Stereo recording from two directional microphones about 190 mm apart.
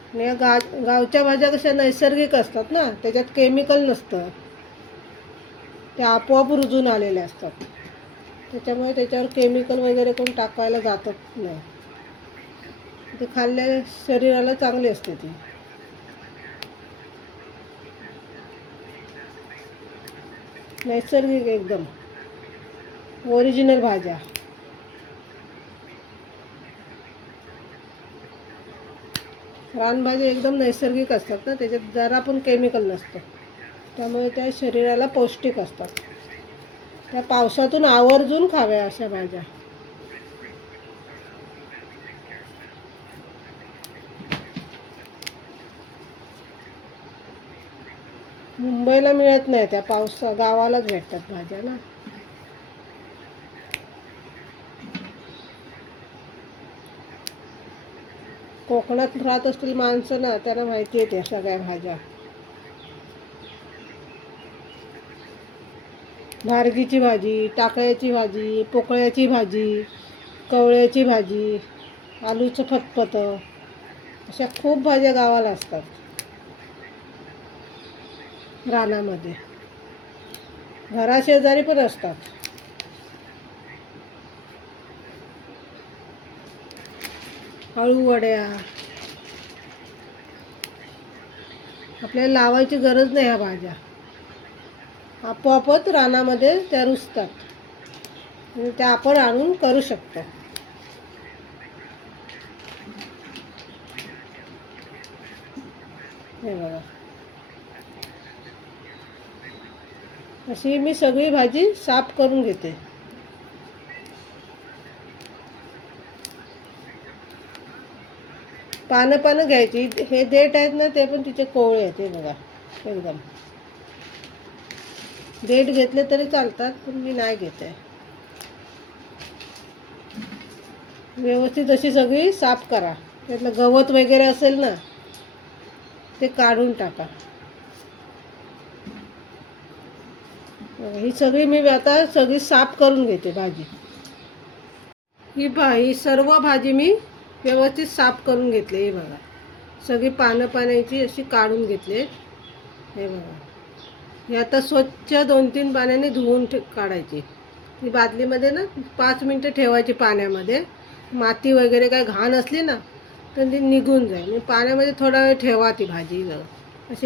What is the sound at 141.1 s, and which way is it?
A woman's voice, 40° left (ahead or behind).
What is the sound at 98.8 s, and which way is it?
A woman's voice, 40° left (ahead or behind).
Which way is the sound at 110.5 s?
35° left (ahead or behind).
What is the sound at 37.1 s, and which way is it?
A woman's voice, 35° left (ahead or behind).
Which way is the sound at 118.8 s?
40° left (ahead or behind).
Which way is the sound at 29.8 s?
30° left (ahead or behind).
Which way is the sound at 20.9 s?
35° left (ahead or behind).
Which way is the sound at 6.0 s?
35° left (ahead or behind).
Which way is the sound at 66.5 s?
35° left (ahead or behind).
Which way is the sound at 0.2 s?
45° left (ahead or behind).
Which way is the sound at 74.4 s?
35° left (ahead or behind).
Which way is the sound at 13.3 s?
40° left (ahead or behind).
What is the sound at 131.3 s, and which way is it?
A woman's voice, 40° left (ahead or behind).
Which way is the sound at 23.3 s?
40° left (ahead or behind).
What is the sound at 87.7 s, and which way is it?
Speech, 40° left (ahead or behind).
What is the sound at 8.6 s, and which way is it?
Speech, 35° left (ahead or behind).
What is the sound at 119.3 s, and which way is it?
A woman's voice, 40° left (ahead or behind).